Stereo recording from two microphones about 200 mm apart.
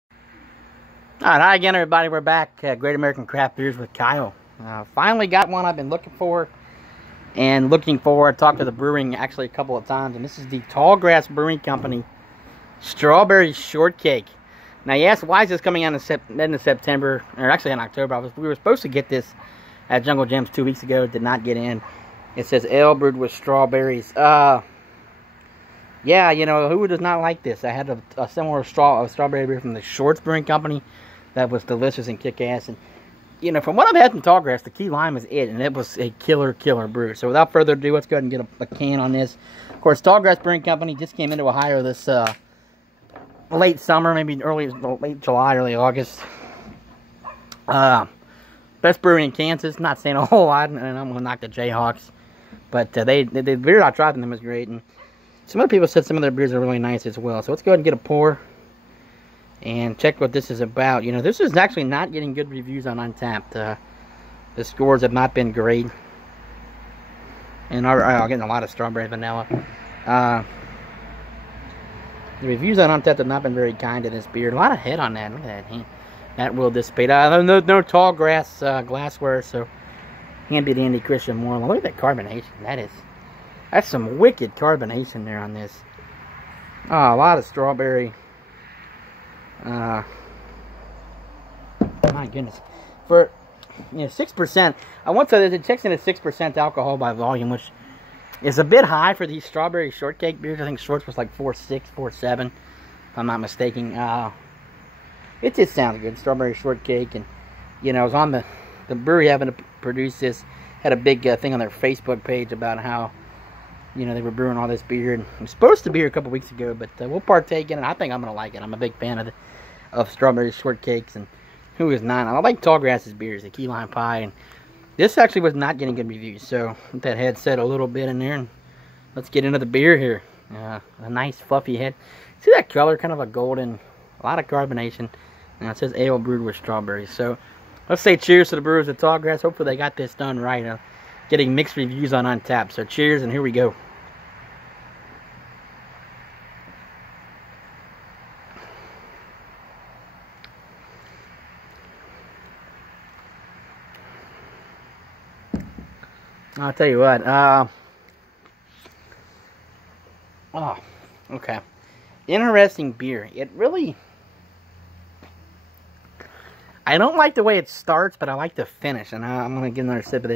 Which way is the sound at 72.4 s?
20° right (ahead or behind).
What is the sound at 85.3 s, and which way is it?
Speech, 5° left (ahead or behind).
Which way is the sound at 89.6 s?
15° right (ahead or behind).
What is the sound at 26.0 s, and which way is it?
Speech, 10° right (ahead or behind).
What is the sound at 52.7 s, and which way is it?
Speech, 5° right (ahead or behind).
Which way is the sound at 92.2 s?
25° right (ahead or behind).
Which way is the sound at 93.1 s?
25° left (ahead or behind).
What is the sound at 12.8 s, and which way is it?
Speech, 5° right (ahead or behind).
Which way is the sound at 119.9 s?
5° right (ahead or behind).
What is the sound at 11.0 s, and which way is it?
Speech, 5° left (ahead or behind).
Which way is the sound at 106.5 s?
15° right (ahead or behind).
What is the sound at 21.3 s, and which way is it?
Speech, 10° left (ahead or behind).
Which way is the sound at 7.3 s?
5° left (ahead or behind).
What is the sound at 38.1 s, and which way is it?
Speech, 20° right (ahead or behind).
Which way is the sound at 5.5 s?
15° right (ahead or behind).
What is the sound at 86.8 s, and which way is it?
Speech, 10° right (ahead or behind).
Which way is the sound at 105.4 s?
15° right (ahead or behind).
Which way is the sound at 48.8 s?
5° left (ahead or behind).